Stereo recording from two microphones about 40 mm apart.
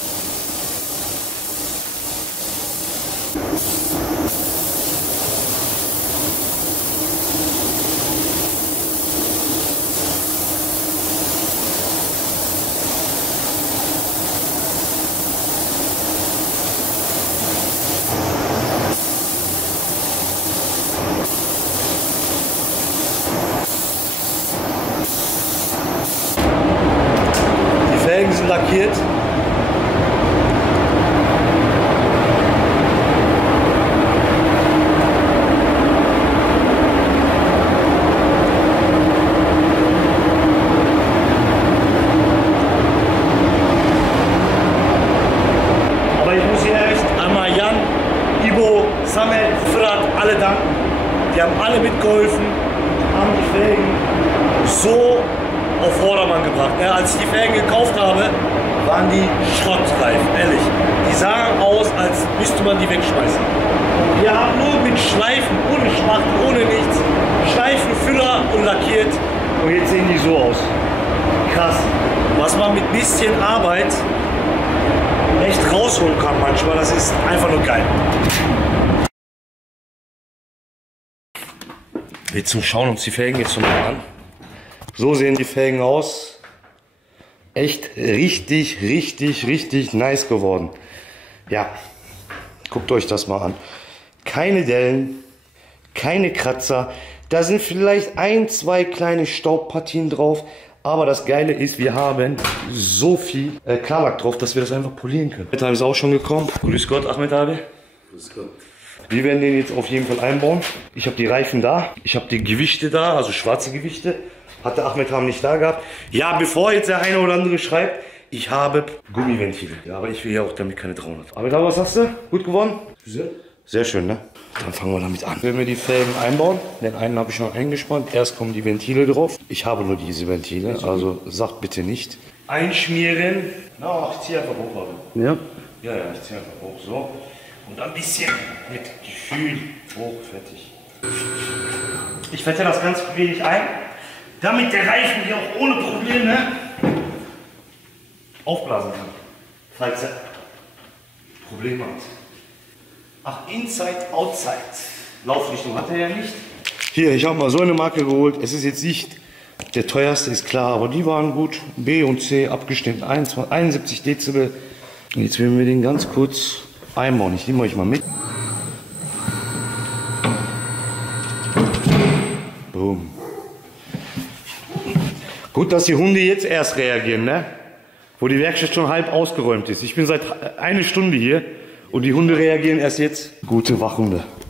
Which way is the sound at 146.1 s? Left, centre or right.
Centre.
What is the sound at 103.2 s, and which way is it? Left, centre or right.
Speech, centre.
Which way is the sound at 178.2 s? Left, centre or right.
Right.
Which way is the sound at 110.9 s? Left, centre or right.
Right.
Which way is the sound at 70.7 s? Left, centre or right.
Centre.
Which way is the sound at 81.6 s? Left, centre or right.
Centre.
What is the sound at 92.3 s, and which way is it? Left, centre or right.
A man's voice, centre.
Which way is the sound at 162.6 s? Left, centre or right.
Right.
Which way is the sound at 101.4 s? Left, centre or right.
Right.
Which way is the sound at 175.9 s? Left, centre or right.
Centre.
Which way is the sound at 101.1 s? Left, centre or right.
Right.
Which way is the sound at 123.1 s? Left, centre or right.
Centre.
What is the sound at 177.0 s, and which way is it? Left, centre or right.
Speech, right.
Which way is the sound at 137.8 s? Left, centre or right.
Centre.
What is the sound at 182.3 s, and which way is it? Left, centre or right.
Speech, centre.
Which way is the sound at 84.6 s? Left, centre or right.
Left.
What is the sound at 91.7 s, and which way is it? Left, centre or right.
Speech, centre.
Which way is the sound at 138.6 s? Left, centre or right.
Centre.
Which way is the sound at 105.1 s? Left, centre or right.
Right.